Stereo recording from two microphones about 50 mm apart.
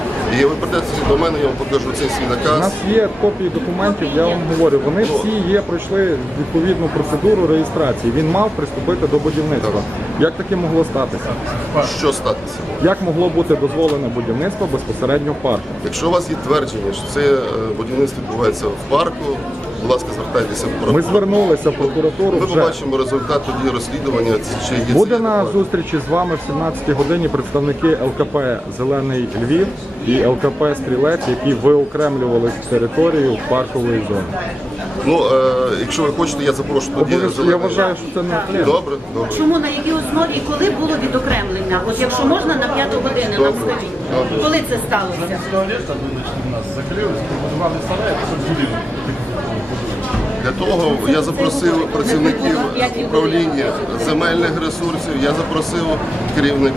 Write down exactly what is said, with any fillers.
І ви прийдете до мене, я вам покажу цей свій наказ. У нас є копії документів, я вам говорю, вони всі є, пройшли відповідну процедуру реєстрації. Він мав приступити до будівництва. Так. Як таке могло статися? Що статися? Як могло бути дозволене будівництво безпосередньо в парку? Якщо у вас є твердження, що це будівництво відбувається в парку, будь ласка, звертайтеся в прокуратуру. Ми звернулися в прокуратуру. Ми побачимо результат тоді розслідування. Чи є буде на зустрічі з вами в сімнадцятій годині представники ел ка пе «Зелений Львів» і ел ка пе «Стрілець», які виокремлювали територію паркової зони. Ну, е, якщо ви хочете, я запрошу тоді «Зелений». Я вважаю, що це не добре, добре. Чому, на якій основі і коли було відокремлення? От якщо можна, на п'яту годину нам скажіть. Коли це сталося? Для того я запросив працівників управління земельних ресурсів, я запросив керівника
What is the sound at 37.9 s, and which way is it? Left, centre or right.
Speech, right.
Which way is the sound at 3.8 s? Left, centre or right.
Right.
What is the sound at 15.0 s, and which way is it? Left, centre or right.
Speech, right.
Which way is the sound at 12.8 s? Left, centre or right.
Right.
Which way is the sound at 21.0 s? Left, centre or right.
Right.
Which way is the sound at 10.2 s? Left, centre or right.
Right.